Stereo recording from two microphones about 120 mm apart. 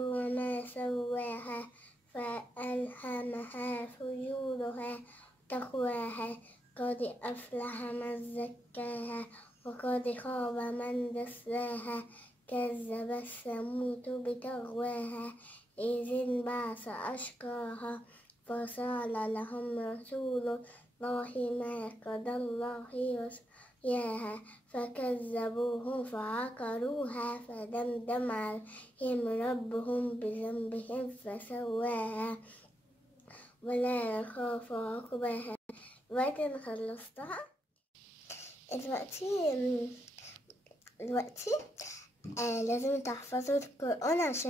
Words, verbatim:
وما سواها فألهمها فجورها تقواها قد أفلح من زكاها وقد خاب من دساها كذبت ثمود بطغواها إذ انبعث أشقاها فقال لهم رسول الله ناقة الله وسقياها فكذبوه فعقروها فدمدم عليهم ربهم بذنبهم فسواها ولا يخاف عقباها. دلوقتي أنا خلصتها. دلوقتي دلوقتي آه لازم تحفظوا القرآن عشان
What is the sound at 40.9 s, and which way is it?
Speech, 25° left (ahead or behind).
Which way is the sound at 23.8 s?
10° left (ahead or behind).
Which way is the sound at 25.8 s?
10° left (ahead or behind).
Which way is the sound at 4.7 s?
15° left (ahead or behind).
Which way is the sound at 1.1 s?
15° left (ahead or behind).